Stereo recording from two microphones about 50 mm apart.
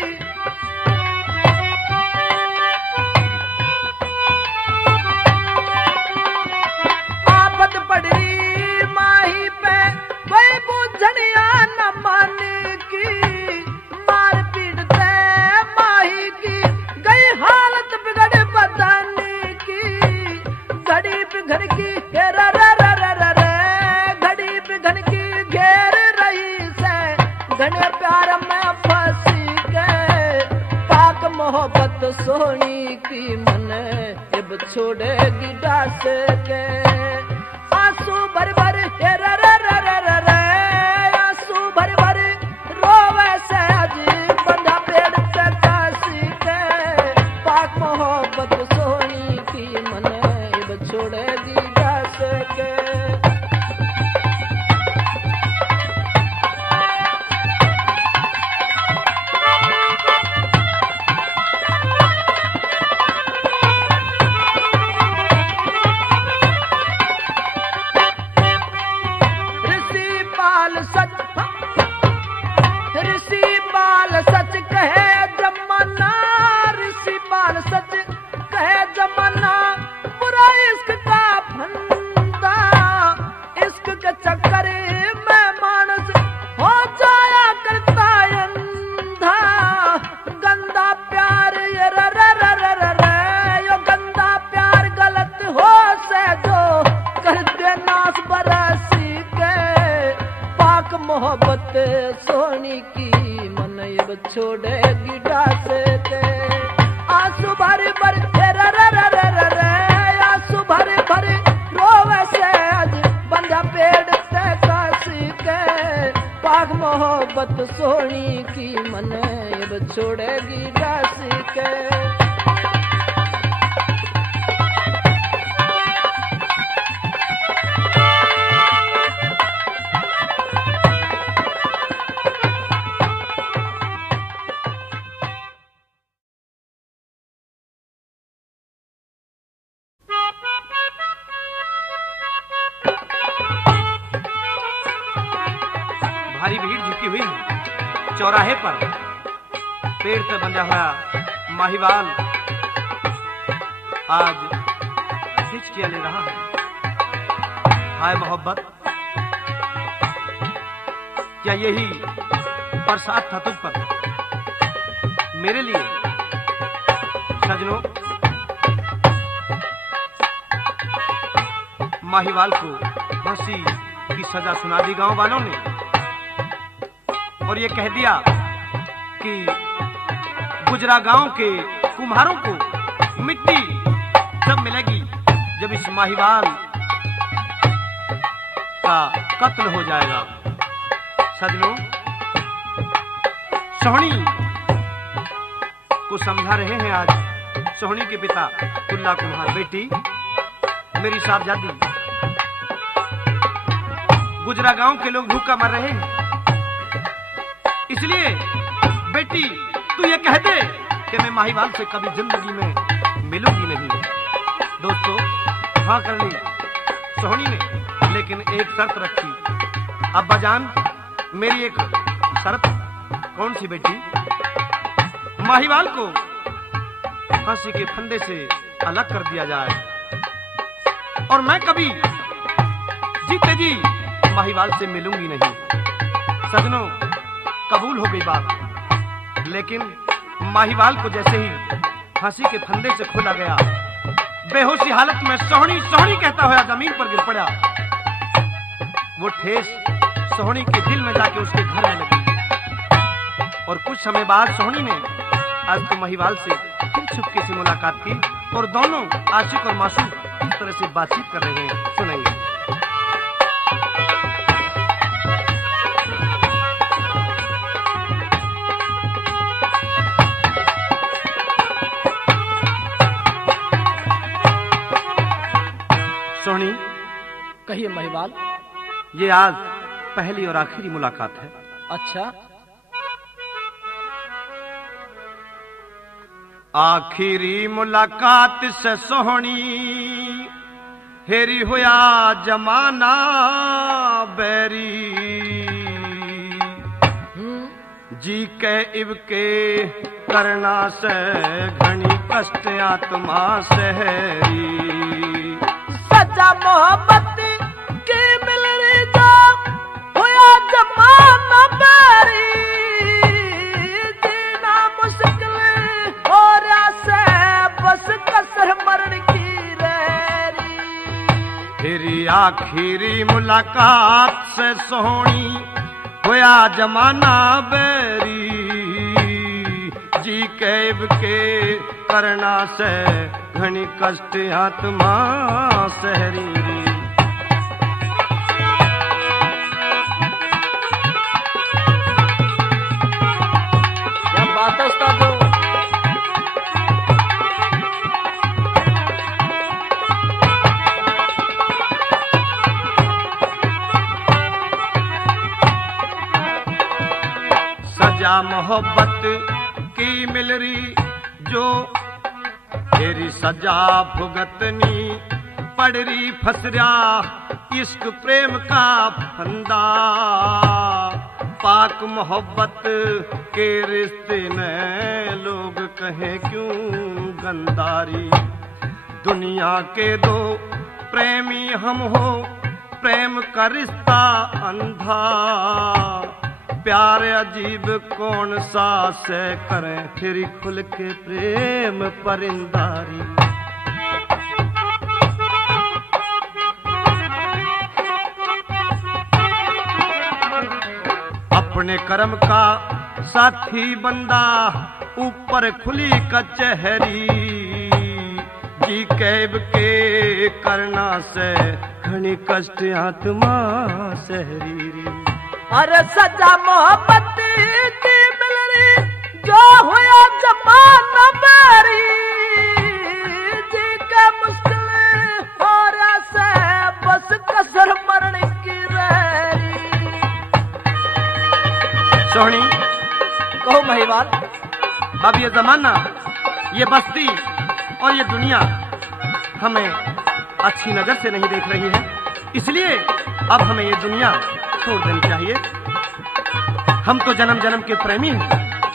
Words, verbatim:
आफत पड़ी माही पे कोई बुझनिया न मानी की मार पीट दे माही की गई हालत बिगड़ बताने की घड़ी पे घर की घेर घड़ी पे घन की घेर रही से घने प्यार में फंसी के पाक मोहब्बत सोनी की मन अब छोड़ेगी डास के आंसू भर भर हेर आंसू भर भर रोवे से अजी बंधा पेड़ पे काशी के पाक मोहब्बत सोनी की मन अब छोड़ेगी डास के ऋषि पाल सच कहे जमाना ऋषि पाल सच कहे जमाना बुरा इश्क का फंदा इश्क के चक्कर में मानस हो जाया करता अंधा गंदा प्यार ये र र र र र यो गंदा प्यार गलत हो से जो कर दे नाश बरसी के पाक मोहब्बत सोनी की मन अब छोड़ेगी डास के आंसू भर भर र र र र र आंसू भर भर रोवे से आज बंधा पेड़ से काशी के पाक मोहब्बत सोनी की मन अब छोड़ेगी डास के भारी भीड़ झुकी हुई है चौराहे पर पेड़ पे बंधा हुआ माहीवाल आज हिचकियां ले रहा है। हाय मोहब्बत, क्या यही बरसात था तुझ पर मेरे लिए? सजनों, माहीवाल को फांसी की सजा सुना दी गांव वालों ने और ये कह दिया कि गुजरा गांव के कुम्हारों को मिट्टी जब मिलेगी जब इस माहीवाल का कत्ल हो जाएगा। सजनों, सोहनी को समझा रहे हैं आज सोहनी के पिता तुल्ला कुम्हार, बेटी मेरी साहबजादी, गुजरा गांव के लोग भूखा मर रहे हैं, इसलिए बेटी तू ये कह दे कि मैं माहीवाल से कभी जिंदगी में मिलूंगी नहीं। दोस्तों, हाँ कर ली सोहनी ने, लेकिन एक शर्त रखी। अब्बा जान, मेरी एक शर्त। कौन सी बेटी? माहीवाल को फांसी के फंदे से अलग कर दिया जाए। और मैं कभी जीते जी माहीवाल से मिलूंगी नहीं। सजनों, कबूल हो गई बात, लेकिन माहीवाल को जैसे ही फांसी के फंदे से खोला गया, बेहोशी हालत में सोहनी सोहनी कहता हुआ जमीन पर गिर पड़ा। वो ठेस सोहनी के दिल में जाके उसके घर में लगी और कुछ समय बाद सोहनी ने आज तो माहीवाल से फिर चुपके से मुलाकात की और दोनों आशिक और मासूक इस तरह से बातचीत कर रहे हैं। सुनेंगे। सोहनी, कहिए माहीवाल। ये आज पहली और आखिरी मुलाकात है। अच्छा। आखिरी मुलाकात से सोहनी हेरी हुआ जमाना बैरी, जी के इबके करना से घनी कष्ट आत्मा सहरी। सच्चा मोहब्बत की मिल रही जा हुआ जमाना बैरी, जीना मुश्किल हो रहा से बस कसर मरण की रेरी। फिर आखिरी मुलाकात से सोहनी हुआ जमाना बैरी, जी कैब के करना से घनी कष्ट आत्मा सहरी। क्या बात है उस्ताद। सजा मोहब्बत की मिल रही जो तेरी सजा भुगतनी पड़ रही, फसरा इश्क प्रेम का फंदा, पाक मोहब्बत के रिश्ते ने लोग कहें क्यों गंदारी। दुनिया के दो प्रेमी हम हो, प्रेम का रिश्ता अंधा, प्यार अजीब कौन सा से करें फिर खुल के प्रेम परिंदारी। अपने कर्म का साथी बंदा ऊपर खुली कचहरी, जी कैब के करना से घनी कष्ट आत्मा सहरी। अरे सजा मोहब्बत की मिल रही जो हुआ जमाना बैरी, जी के मुश्किल हो रहा से बस कसर मरण की रेरी। सोहनी, कहो माहीवाल। अब ये जमाना, ये बस्ती और ये दुनिया हमें अच्छी नजर से नहीं देख रही है, इसलिए अब हमें ये दुनिया छोड़ देनी चाहिए। हम तो जन्म जन्म के प्रेमी हैं।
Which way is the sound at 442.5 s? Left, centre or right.
Right.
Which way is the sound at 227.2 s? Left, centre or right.
Right.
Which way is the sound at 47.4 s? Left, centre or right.
Right.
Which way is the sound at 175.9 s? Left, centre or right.
Right.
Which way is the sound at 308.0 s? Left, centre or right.
Right.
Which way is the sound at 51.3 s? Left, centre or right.
Right.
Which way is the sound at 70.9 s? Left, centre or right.
Right.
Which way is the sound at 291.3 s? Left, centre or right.
Right.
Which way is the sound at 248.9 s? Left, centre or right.
Right.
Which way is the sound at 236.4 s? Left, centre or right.
Right.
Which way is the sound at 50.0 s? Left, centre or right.
Right.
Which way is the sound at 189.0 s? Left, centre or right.
Right.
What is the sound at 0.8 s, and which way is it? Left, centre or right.
Music, right.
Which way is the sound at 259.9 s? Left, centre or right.
Right.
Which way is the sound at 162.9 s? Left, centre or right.
Right.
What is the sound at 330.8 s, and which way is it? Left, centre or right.
Music, right.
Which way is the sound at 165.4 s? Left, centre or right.
Right.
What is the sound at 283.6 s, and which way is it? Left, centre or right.
Music, right.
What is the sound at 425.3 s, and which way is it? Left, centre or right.
Music, right.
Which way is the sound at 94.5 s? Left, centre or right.
Right.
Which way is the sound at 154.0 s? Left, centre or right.
Right.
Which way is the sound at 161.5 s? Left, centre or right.
Right.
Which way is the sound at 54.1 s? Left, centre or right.
Right.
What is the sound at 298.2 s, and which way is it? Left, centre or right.
Music, right.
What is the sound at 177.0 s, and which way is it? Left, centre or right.
Tabla, right.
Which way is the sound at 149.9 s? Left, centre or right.
Right.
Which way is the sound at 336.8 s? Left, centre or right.
Right.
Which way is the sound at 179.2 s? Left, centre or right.
Right.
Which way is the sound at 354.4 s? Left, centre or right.
Right.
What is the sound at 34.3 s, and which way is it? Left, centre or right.
Music, right.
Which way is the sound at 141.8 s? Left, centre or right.
Right.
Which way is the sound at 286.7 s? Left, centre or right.
Right.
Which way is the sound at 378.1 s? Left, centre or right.
Right.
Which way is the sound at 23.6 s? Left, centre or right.
Right.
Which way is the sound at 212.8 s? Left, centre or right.
Right.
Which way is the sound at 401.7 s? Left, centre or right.
Right.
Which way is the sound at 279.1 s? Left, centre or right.
Right.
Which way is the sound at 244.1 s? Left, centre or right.
Right.